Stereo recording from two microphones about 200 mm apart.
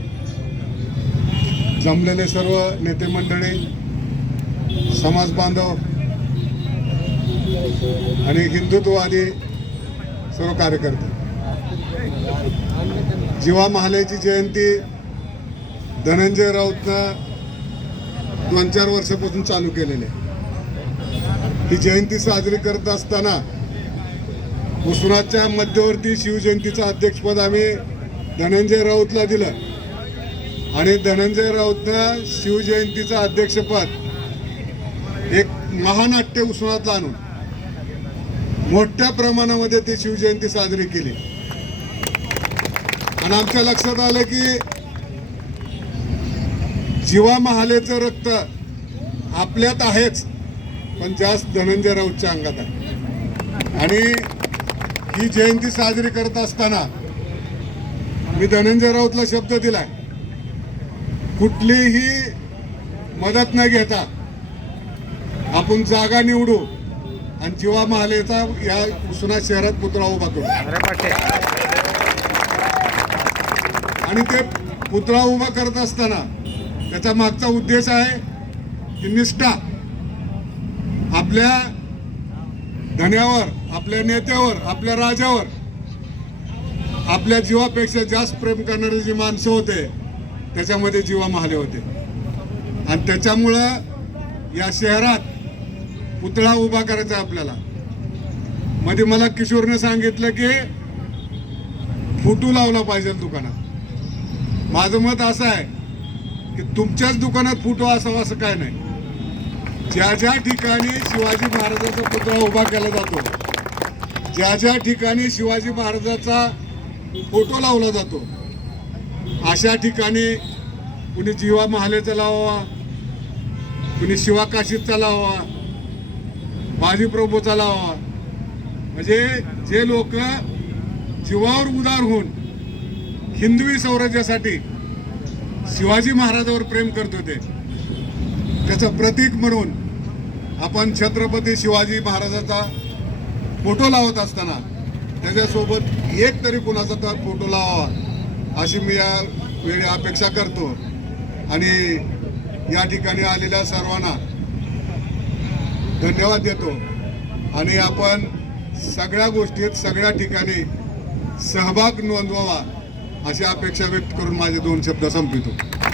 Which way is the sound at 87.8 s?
35° left (ahead or behind).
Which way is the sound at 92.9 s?
60° left (ahead or behind).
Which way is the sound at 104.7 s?
65° left (ahead or behind).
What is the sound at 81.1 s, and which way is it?
A man's voice, 65° left (ahead or behind).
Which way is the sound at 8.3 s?
60° left (ahead or behind).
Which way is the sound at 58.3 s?
55° left (ahead or behind).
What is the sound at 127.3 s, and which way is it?
Speech, 65° left (ahead or behind).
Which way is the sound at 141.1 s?
35° left (ahead or behind).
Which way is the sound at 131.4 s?
70° left (ahead or behind).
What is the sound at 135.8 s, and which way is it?
A man's voice, 70° left (ahead or behind).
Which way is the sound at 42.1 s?
35° left (ahead or behind).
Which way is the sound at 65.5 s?
30° left (ahead or behind).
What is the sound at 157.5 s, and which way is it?
A man's voice, 30° left (ahead or behind).